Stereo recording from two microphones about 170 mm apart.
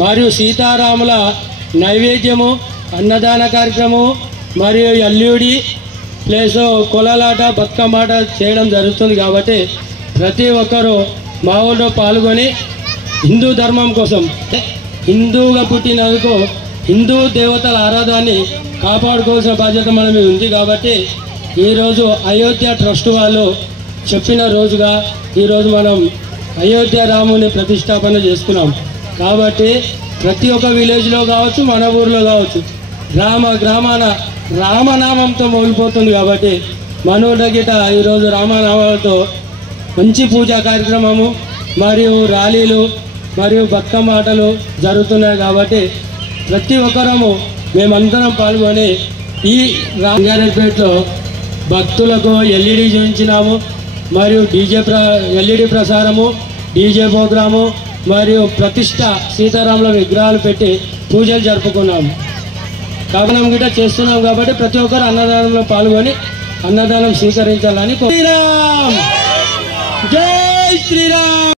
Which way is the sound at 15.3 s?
45° right (ahead or behind).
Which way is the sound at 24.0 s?
45° right (ahead or behind).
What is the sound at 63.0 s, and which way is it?
A man's voice, 50° right (ahead or behind).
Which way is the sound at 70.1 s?
50° right (ahead or behind).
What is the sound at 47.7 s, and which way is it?
A man's voice, 50° right (ahead or behind).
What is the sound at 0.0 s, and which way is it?
A man's voice, 45° right (ahead or behind).